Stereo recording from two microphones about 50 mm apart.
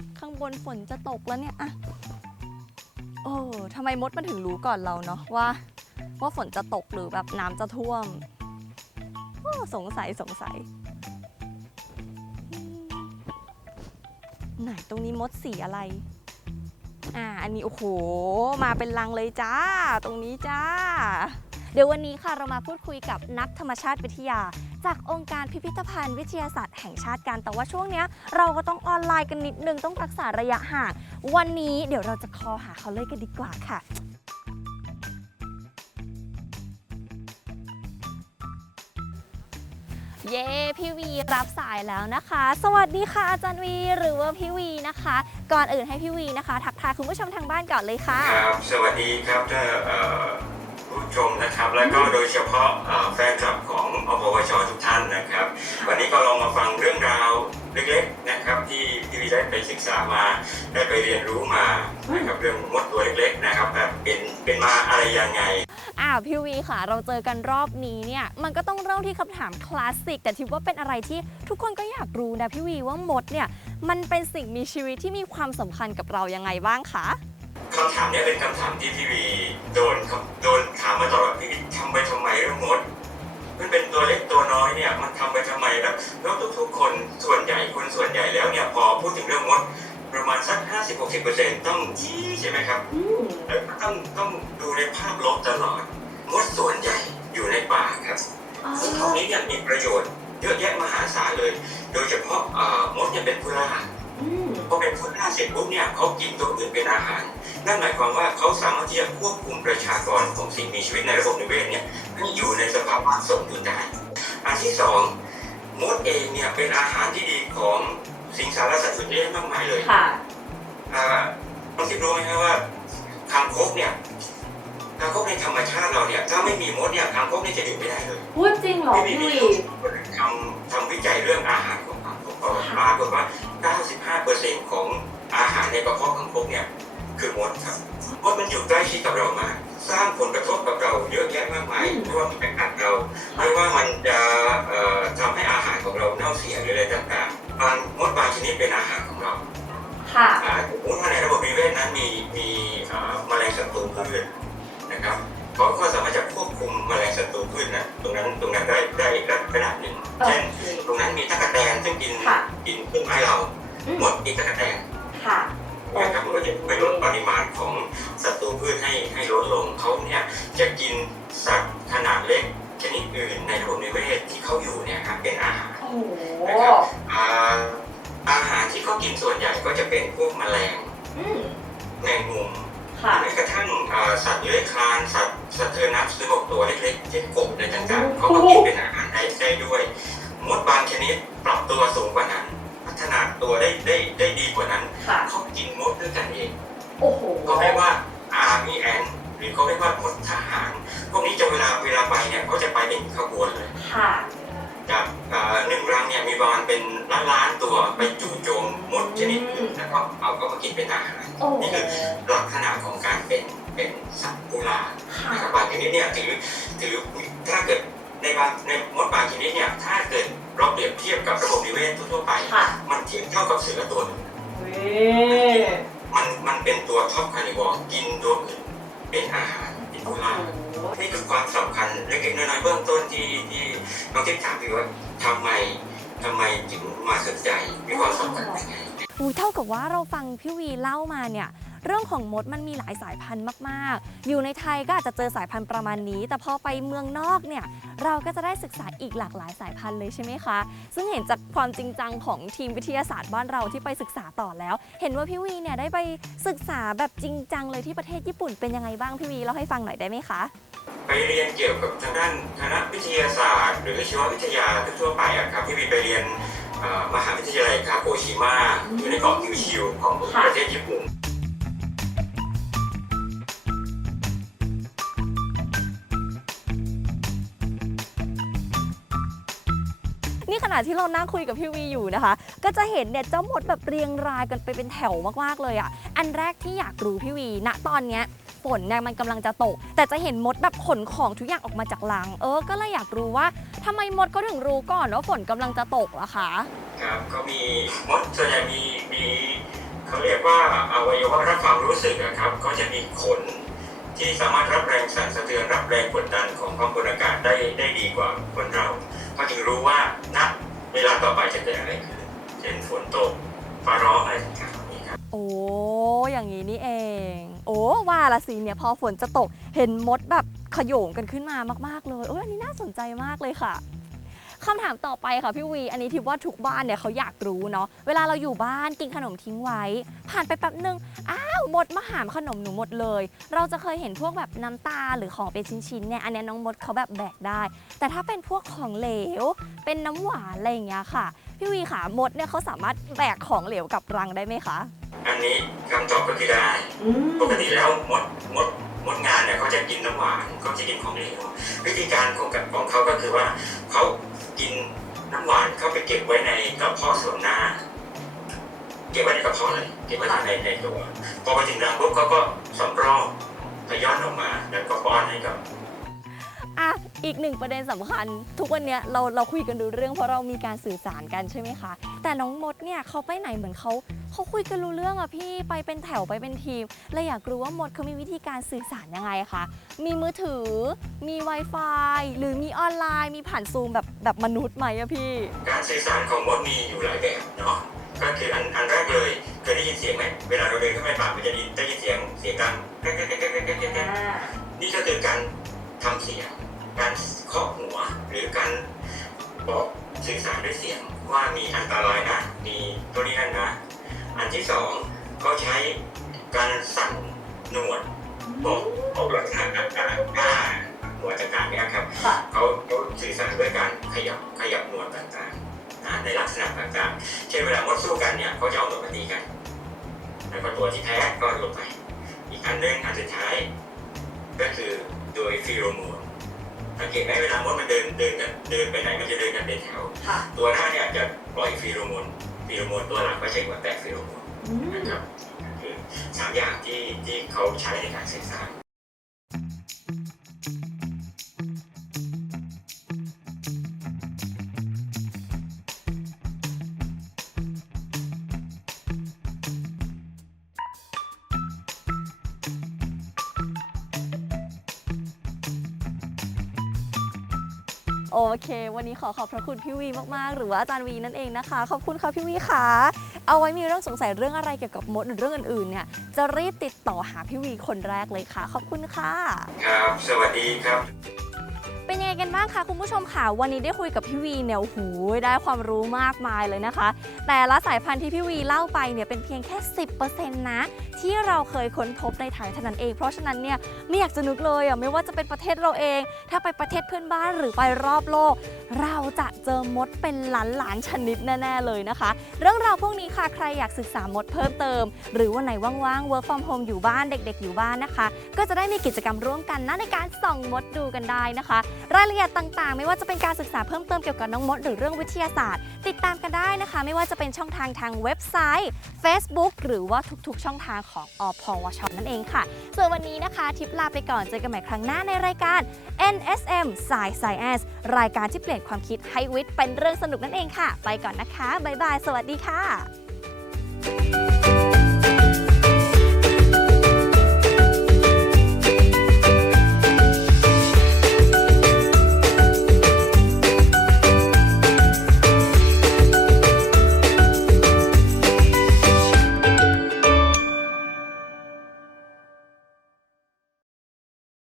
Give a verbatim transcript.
ข้างบนฝนจะตกแล้วเนี่ยอะโอ้ทำไมมดมันถึงรู้ก่อนเราเนาะว่าว่าฝนจะตกหรือแบบน้ำจะท่วมโอ้สงสัยสงสัยไหนตรงนี้มดสีอะไรอ่าอันนี้โอ้โหมาเป็นรังเลยจ้าตรงนี้จ้าเดี๋ยววันนี้ค่ะเรามาพูดคุยกับนักธรรมชาติวิทยาจากองค์การพิพิธภัณฑ์วิทยาศาสตร์แห่งชาติกันแต่ว่าช่วงนี้เราก็ต้องออนไลน์กันนิดนึงต้องรักษาระยะห่างวันนี้เดี๋ยวเราจะคอหาเขาเลยกันดีกว่าค่ะเย้พี่วีรับสายแล้วนะคะสวัสดีค่ะอาจารย์วีหรือว่าพี่วีนะคะก่อนอื่นให้พี่วีนะคะทักทายคุณผู้ชมทางบ้านก่อนเลยค่ะครับสวัสดีครับท่านผู้ชมนะครับแล้วก็โดยเฉพาะแฟนคลับของอปวชทุกท่านนะครับวันนี้ก็ลองมาฟังเรื่องราวเล็กๆนะครับที่พี่วีได้ไปศึกษามาได้ไปเรียนรู้มานะครับเรื่องมดตัวเล็กๆนะครับแบบเป็นเป็นมาอะไรยังไงอ่าพี่วีค่ะเราเจอกันรอบนี้เนี่ยมันก็ต้องเริ่มที่คำถามคลาสสิกแต่ถือว่าเป็นอะไรที่ทุกคนก็อยากรู้นะพี่วีว่ามดเนี่ยมันเป็นสิ่งมีชีวิตที่มีความสำคัญกับเรายังไงบ้างคะคำถามนี้เป็นคำถามที่พี่วีโดนโดนถามมาตลอดพี่วีทำไปทำไมเรื่องมดมันเป็นตัวเล็กตัวน้อยเนี่ยมันทำไปทำไมแล้วแล้วทุกๆคนส่วนใหญ่คนส่วนใหญ่แล้วเนี่ยพอพูดถึงเรื่องมดประมาณสัก ห้าสิบถึงหกสิบเปอร์เซ็นต์ ต้องชี้ใช่ไหมครับแล้วต้องต้องดูในภาพลบตลอดมดส่วนใหญ่อยู่ในป่าครับซึ่งตรงนี้เนี่ยมีประโยชน์เยอะแยะมหาศาลเลยโดยเฉพาะมดเนี่ยเป็นผู้ล่าพอเป็นผู้ล่าเสร็จปุ๊บเนี่ยเขากินตัวอื่นเป็นอาหารนั่นหมายความว่าเขาสามารถที่จะควบคุมประชากรของสิ่งมีชีวิตในระบบนิเวศเนี่ยให้อยู่ในสภาวะสมดุลได้อันที่สองมดเองเนี่ยเป็นอาหารที่ดีของสิงสารสัตว์เยอะมากมายเลยค่ะต้องคิดรู้ไหมครับว่าคางคกเนี่ยคางคกในธรรมชาติเราเนี่ยถ้าไม่มีมดเนี่ยคางคกนี่จะอยู่ไม่ได้เลยพูดจริงเหรอพี่ทำทำวิจัยเรื่องอาหารของคางคกปรากฏว่า เก้าสิบห้าเปอร์เซ็นต์ ของอาหารในกระเพาะคางคกเนี่ยคือมดครับมดมันอยู่ใกล้ชิดกับเรามากสร้างผลกระทบกับเราเยอะแยะมากมายไม่ว่ามันจะกัดเราไม่ว่ามันจะทำให้อาหารของเราเน่าเสียหรืออะไรต่างๆบางมดบางชนิดเป็นอาหารของเราค่ะสมมติว่าในระบบนิเวศนั้นมีมีแมลงศัตรูพืชนะครับเขาก็สามารถจะควบคุมแมลงศัตรูพืชนะตรงนั้นตรงนั้นได้ได้ระดับหนึ่งเช่นตรงนั้นมีตะกั่วแตนซึ่งกินกินต้นไม้เรามดกินตะกั่วแตนค่ะนะครับมันก็จะไปลดปริมาณของศัตรูพืชให้ให้ลดลงเขาเนี่ยจะกินสัตว์ขนาดเล็กชนิดอื่นในระบบนิเวศที่เขาอยู่เนี่ยครับเป็นอาหารนะครับอาหารที่เขากินส่วนใหญ่ก็จะเป็นพวกแมลงแมงมุมแม้กระทั่งสัตว์เลื้อยคลานสัตว์สะเทินน้ำซื้อพวกตัวเล็กๆเช่นกบอะไรต่างๆเขาก็กินเป็นอาหารได้ด้วยมดบางชนิดปรับตัวสูงกว่านั้นพัฒนาตัวได้ได้ได้ดีกว่านั้นเขากินมดด้วยกันเองเขาเรียกว่า Army Ant หรือเขาเรียกว่ามดทหารพวกนี้จะเวลาเวลาไปเนี่ยเขาจะไปเป็นขบวนเลยจากหนึ่งรังเนี่ยมีประมาณเป็นล้านล้านตัวไปจู่โจมมดชนิดอื่นแล้วก็เอาก็มากินเป็นอาหารนี่คือลักษณะของการเป็นเป็นสัตว์ผู้ล่าบางชนิดเนี่ยถือถือถ้าเกิดในบางในมดบางชนิดเนี่ยถ้าเกิดเราเปรียบเทียบกับระบบนิเวศทั่วไปมันเทียบเท่ากับเสือตัวนึงมันมันเป็นตัวท็อปคาร์นิวอร์กินตัวอื่นเป็นอาหารเป็นผู้ล่านี่คือความสำคัญเล็กๆน้อยๆเบื้องต้นที่ที่น้องทิพย์ถามพี่ว่าทำไมทำไมถึงมาสนใจมีความสำคัญยังไงเท่ากับว่าเราฟังพี่วีเล่ามาเนี่ยเรื่องของมดมันมีหลายสายพันธุ์มากๆอยู่ในไทยก็อาจจะเจอสายพันธุ์ประมาณนี้แต่พอไปเมืองนอกเนี่ยเราก็จะได้ศึกษาอีกหลากหลายสายพันธุ์เลยใช่ไหมคะซึ่งเห็นจากความจริงจังของทีมวิทยาศาสตร์บ้านเราที่ไปศึกษาต่อแล้วเห็นว่าพี่วีเนี่ยได้ไปศึกษาแบบจริงจังเลยที่ประเทศญี่ปุ่นเป็นยังไงบ้างพี่วีเล่าให้ฟังหน่อยได้ไหมคะไปเรียนเกี่ยวกับทางด้านคณะวิทยาศาสตร์หรือชีววิทยาทั่วไปอะครับพี่วีไปเรียนมหาวิทยาลัยคาโกชิมะอยู่ในเกาะคิวชิวของประเทศญี่ปุ่น นี่ขณะที่เรานั่งคุยกับพี่วีอยู่นะคะก็จะเห็นเนี่ยเจ้ามดแบบเรียงรายกันไปเป็นแถวมากๆเลยอ่ะอันแรกที่อยากรู้พี่วีณตอนเนี้ยฝนเนี่ยมันกำลังจะตกแต่จะเห็นมดแบบขนของทุกอย่างออกมาจากรังเออก็เลยอยากรู้ว่าทำไมมดก็ถึงรู้ก่อนว่าฝนกำลังจะตกล่ะคะครับก็มีมดส่วนใหญ่มีมีเขาเรียกว่าอวัยวะรับความรู้สึกนะครับก็จะมีขนที่สามารถรับแรงสั่นสะเทือนรับแรงกดดันของความกดอากาศได้ได้ดีกว่าคนเราก็จึงรู้ว่าณเวลาต่อไปจะเกิดอะไรขึ้นเช่นฝนตกฟ้าร้องอะไรต่างๆนี้ครับโอ้อย่างนี้นี่เองโอ้ว่าละสิเนี่ยพอฝนจะตกเห็นมดแบบขโยงกันขึ้นมามากๆเลยโอ้ยอันนี้น่าสนใจมากเลยค่ะคำถามต่อไปค่ะพี่วีอันนี้ทิพย์ว่าทุกบ้านเนี่ยเขาอยากรู้เนาะเวลาเราอยู่บ้านกินขนมทิ้งไว้ผ่านไปแป๊บนึงอ้าวมดมาหามขนมหนูหมดเลยเราจะเคยเห็นพวกแบบน้ำตาหรือของเป็นชิ้นๆเนี่ยอันนี้น้องมดเขาแบบแบกได้แต่ถ้าเป็นพวกของเหลวเป็นน้ำหวานอะไรอย่างเงี้ยค่ะพี่วีค่ะมดเนี่ยเขาสามารถแบกของเหลวกับรังได้ไหมคะอันนี้คำตอบก็คือได้ปกติแล้วมดมดมดงานเนี่ยเขาจะกินน้ำหวานเขาจะกินของเหลววิธีการของของเขาก็คือว่าเขากินน้ำหวานเข้าไปเก็บไว้ในกระเพาะส่วนหน้าเก็บไว้ในกระเพาะเลยเก็บไว้ในในตัวพอไปถึงรังปุ๊บเขาก็สำรอกทยอยออกมาแล้วก็ป้อนให้กับอ่ะอีกหนึ่งประเด็นสำคัญทุกวันนี้เราเราคุยกันดูเรื่องเพราะเรามีการสื่อสารกันใช่ไหมคะแต่น้องมดเนี่ยเขาไปไหนเหมือนเขาเขาคุยกันรู้เรื่องอะพี่ไปเป็นแถวไปเป็นทีมเลยอยากรู้ว่ามดเขามีวิธีการสื่อสารยังไงคะมีมือถือมี Wi-Fi หรือมีออนไลน์มีผ่านซูมแบบแบบมนุษย์ไหมอะพี่การสื่อสารของมดมีอยู่หลายแบบเนาะก็คืออันอันแรกเลยเคยได้ยินเสียงไหมเวลาเราเดินเข้าไปป่ามันจะได้ยินเสียงเสียงดังแก๊กแก๊กแก๊กแก๊กแก๊กแก๊กนี่ก็คือการทำเสียงการเคาะหัวหรือการบอกสื่อสารด้วยเสียงว่ามีอันตรายนะมีตัวนี้นั่นนะอันที่สองเขาใช้การสั่นหนวดบอกบอกลักษณะอาการก้าหนวดต่างๆเนี่ยครับเขาเขาสื่อสารด้วยการขยับขยับหนวดต่างๆนะในลักษณะต่างๆเช่นเวลามดสู้กันเนี่ยเขาจะเอาหนวดมาตีกันแล้วก็ตัวที่แพ้ก็หลุดไปอีกอันนึงอันสุดท้ายก็คือโดยฟีโรโมนสังเกตไหมเวลามดมันเดินเดินกันเดินไปไหนมันจะเดินกันเป็นแถวตัวหน้าเนี่ยจะปล่อยฟีโรโมนฟีโรโมนตัวหลังก็ใช้หัวแตกฟีโรโมนนะครับคือสามอย่างที่ที่เขาใช้ในการสื่อสารโอเควันนี้ขอขอบพระคุณพี่วีมากๆหรือว่าอาจารย์วีนั่นเองนะคะขอบคุณค่ะพี่วีค่ะเอาไว้มีเรื่องสงสัยเรื่องอะไรเกี่ยวกับมดหรือเรื่องอื่นๆเนี่ยจะรีบติดต่อหาพี่วีคนแรกเลยค่ะขอบคุณค่ะครับสวัสดีครับเป็นยังไงกันบ้างคะคุณผู้ชมค่ะวันนี้ได้คุยกับพี่วีเนี่ยโอ้โหได้ความรู้มากมายเลยนะคะแต่ละสายพันธุ์ที่พี่วีเล่าไปเนี่ยเป็นเพียงแค่ สิบเปอร์เซ็นต์ นะที่เราเคยค้นพบในไทยเท่านั้นเองเพราะฉะนั้นเนี่ยไม่อยากจะนึกเลยอ่ะไม่ว่าจะเป็นประเทศเราเองถ้าไปประเทศเพื่อนบ้านหรือไปรอบโลกเราจะเจอมดเป็นล้านๆชนิดแน่ๆเลยนะคะเรื่องราวพวกนี้ค่ะใครอยากศึกษามดเพิ่มเติมหรือวันไหนว่างๆ work from home อยู่บ้านเด็กๆอยู่บ้านนะคะก็จะได้มีกิจกรรมร่วมกันนะในการส่องมดดูกันได้นะคะรายละเอียดต่างๆไม่ว่าจะเป็นการศึกษาเพิ่มเติมเกี่ยวกับน้องมดหรือเรื่องวิทยาศาสตร์ติดตามกันได้นะคะไม่ว่าจะเป็นช่องทางทางเว็บไซต์ Facebook หรือว่าทุกๆช่องทางของอพวช.นั่นเองค่ะส่วนวันนี้นะคะทิพย์ลาไปก่อนเจอกันใหม่ครั้งหน้าในรายการ เอ็น เอส เอ็ม Science Science รายการที่เปลี่ยนความคิดให้วิทย์เป็นเรื่องสนุกนั่นเองค่ะไปก่อนนะคะบ๊ายบายสวัสดีค่ะ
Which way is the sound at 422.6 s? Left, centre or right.
Centre.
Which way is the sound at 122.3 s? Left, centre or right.
Centre.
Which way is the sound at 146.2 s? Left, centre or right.
Centre.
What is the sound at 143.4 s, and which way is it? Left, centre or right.
Speech, centre.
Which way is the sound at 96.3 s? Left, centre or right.
Centre.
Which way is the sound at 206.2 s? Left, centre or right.
Centre.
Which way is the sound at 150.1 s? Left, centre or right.
Centre.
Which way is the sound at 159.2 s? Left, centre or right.
Centre.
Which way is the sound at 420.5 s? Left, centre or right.
Centre.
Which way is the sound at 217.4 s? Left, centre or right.
Centre.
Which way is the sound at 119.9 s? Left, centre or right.
Centre.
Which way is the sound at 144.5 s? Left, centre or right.
Centre.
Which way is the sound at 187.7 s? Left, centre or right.
Centre.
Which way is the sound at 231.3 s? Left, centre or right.
Centre.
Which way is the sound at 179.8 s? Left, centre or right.
Centre.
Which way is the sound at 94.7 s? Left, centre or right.
Centre.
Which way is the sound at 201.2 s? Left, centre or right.
Centre.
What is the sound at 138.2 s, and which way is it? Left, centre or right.
A man's voice, centre.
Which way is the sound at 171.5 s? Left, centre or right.
Centre.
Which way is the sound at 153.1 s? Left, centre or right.
Centre.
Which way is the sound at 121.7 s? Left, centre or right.
Centre.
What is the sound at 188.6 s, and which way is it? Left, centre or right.
Speech, centre.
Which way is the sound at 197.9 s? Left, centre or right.
Centre.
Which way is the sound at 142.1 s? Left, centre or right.
Centre.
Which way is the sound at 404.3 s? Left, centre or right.
Centre.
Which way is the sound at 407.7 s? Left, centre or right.
Centre.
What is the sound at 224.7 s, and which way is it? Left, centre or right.
Speech, centre.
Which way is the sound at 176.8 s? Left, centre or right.
Centre.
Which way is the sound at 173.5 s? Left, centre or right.
Centre.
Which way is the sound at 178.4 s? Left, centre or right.
Centre.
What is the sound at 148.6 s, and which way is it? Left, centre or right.
Speech, centre.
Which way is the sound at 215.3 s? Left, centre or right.
Centre.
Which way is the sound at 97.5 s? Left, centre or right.
Centre.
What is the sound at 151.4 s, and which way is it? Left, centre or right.
Music, centre.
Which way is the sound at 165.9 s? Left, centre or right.
Centre.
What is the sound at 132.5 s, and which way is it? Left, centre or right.
A man's voice, centre.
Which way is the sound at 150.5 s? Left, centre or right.
Centre.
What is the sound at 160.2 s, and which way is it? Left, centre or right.
Speech, centre.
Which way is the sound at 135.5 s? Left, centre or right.
Centre.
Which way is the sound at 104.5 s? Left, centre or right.
Centre.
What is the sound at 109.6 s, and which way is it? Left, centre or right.
Speech, centre.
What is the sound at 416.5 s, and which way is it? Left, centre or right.
Speech, centre.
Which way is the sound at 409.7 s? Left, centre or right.
Centre.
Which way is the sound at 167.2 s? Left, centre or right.
Centre.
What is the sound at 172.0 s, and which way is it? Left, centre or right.
Speech, centre.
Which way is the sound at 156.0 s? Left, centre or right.
Centre.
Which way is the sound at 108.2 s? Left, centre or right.
Centre.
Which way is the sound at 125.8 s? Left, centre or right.
Centre.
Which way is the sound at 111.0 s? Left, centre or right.
Centre.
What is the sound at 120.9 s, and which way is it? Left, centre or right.
Music, centre.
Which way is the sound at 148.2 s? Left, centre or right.
Centre.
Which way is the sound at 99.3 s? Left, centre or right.
Centre.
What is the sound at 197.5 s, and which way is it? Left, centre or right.
Speech, centre.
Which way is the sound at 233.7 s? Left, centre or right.
Centre.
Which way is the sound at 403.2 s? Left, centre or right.
Centre.